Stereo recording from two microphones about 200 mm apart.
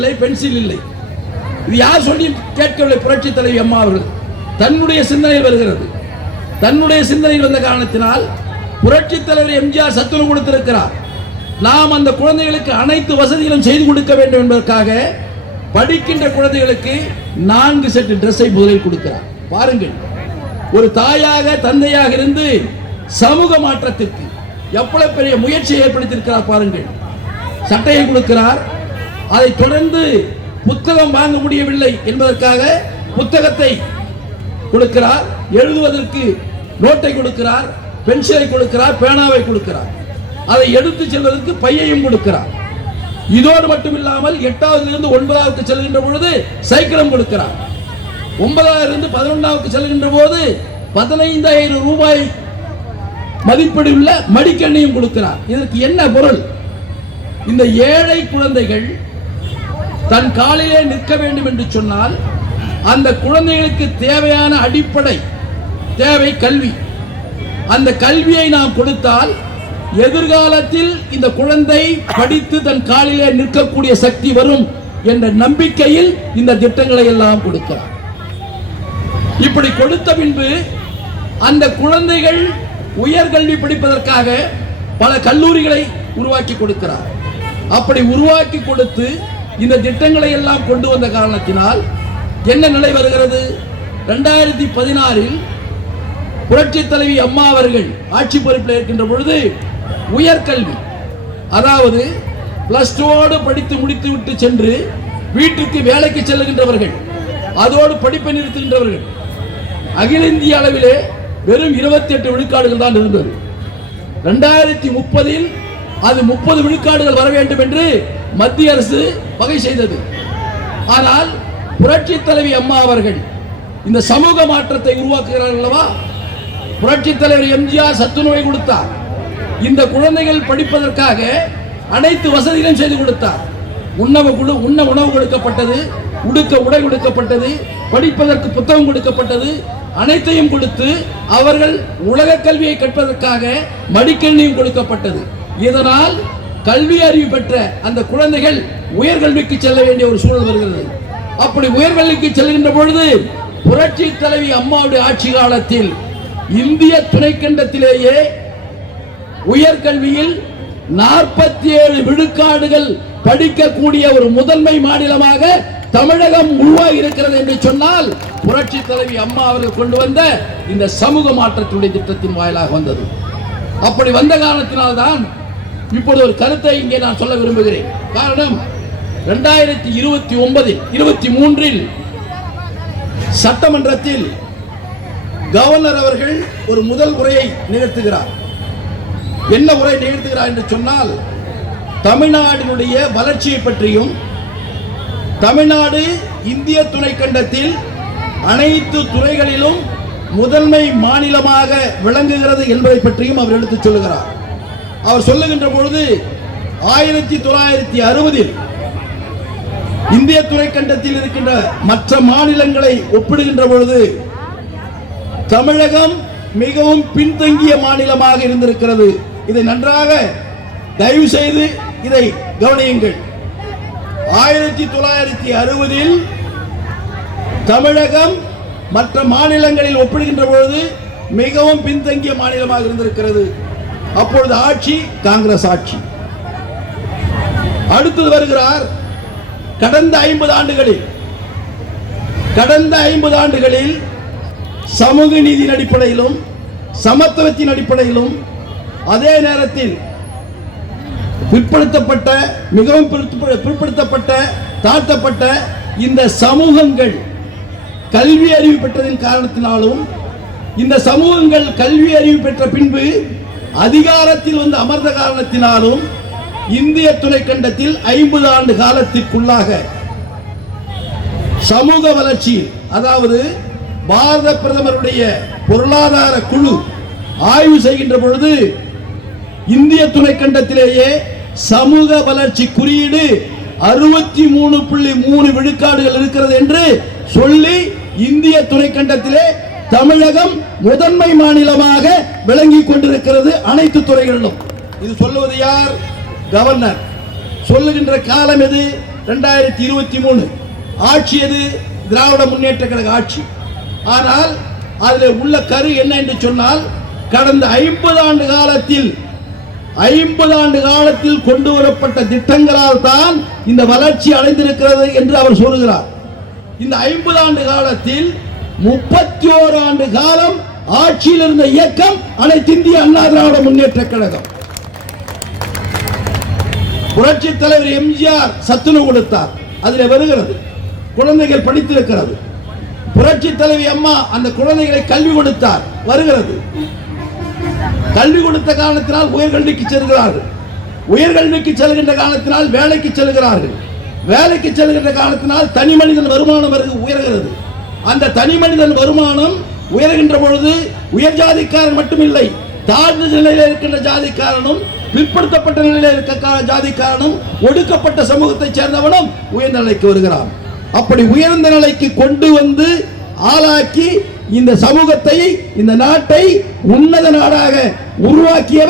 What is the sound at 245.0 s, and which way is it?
A man's voice, 50° left (ahead or behind).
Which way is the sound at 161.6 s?
50° left (ahead or behind).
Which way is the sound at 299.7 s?
50° left (ahead or behind).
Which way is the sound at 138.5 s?
55° left (ahead or behind).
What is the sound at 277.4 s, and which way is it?
A man's voice, 55° left (ahead or behind).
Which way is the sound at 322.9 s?
50° left (ahead or behind).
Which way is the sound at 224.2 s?
50° left (ahead or behind).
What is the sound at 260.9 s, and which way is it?
A man's voice, 50° left (ahead or behind).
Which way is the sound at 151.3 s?
55° left (ahead or behind).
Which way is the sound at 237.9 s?
50° left (ahead or behind).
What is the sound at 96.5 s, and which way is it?
A man's voice, 55° left (ahead or behind).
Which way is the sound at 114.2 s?
50° left (ahead or behind).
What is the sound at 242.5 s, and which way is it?
A man's voice, 55° left (ahead or behind).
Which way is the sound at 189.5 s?
55° left (ahead or behind).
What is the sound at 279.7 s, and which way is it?
A man's voice, 50° left (ahead or behind).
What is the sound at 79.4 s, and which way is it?
A man's voice, 55° left (ahead or behind).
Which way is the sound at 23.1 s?
55° left (ahead or behind).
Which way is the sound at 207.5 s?
55° left (ahead or behind).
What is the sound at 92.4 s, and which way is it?
A man's voice, 50° left (ahead or behind).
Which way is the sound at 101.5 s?
50° left (ahead or behind).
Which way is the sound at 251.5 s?
55° left (ahead or behind).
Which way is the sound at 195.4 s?
50° left (ahead or behind).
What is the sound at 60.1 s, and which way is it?
A man's voice, 55° left (ahead or behind).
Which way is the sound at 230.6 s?
50° left (ahead or behind).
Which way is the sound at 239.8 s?
50° left (ahead or behind).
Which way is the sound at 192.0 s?
55° left (ahead or behind).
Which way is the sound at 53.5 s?
55° left (ahead or behind).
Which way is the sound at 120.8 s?
50° left (ahead or behind).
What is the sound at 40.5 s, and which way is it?
A man's voice, 55° left (ahead or behind).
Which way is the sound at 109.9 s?
50° left (ahead or behind).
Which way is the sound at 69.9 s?
55° left (ahead or behind).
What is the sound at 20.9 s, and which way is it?
A man's voice, 55° left (ahead or behind).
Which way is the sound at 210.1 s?
55° left (ahead or behind).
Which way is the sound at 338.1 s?
50° left (ahead or behind).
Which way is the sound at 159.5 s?
50° left (ahead or behind).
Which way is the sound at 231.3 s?
50° left (ahead or behind).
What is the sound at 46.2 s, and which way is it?
A man's voice, 55° left (ahead or behind).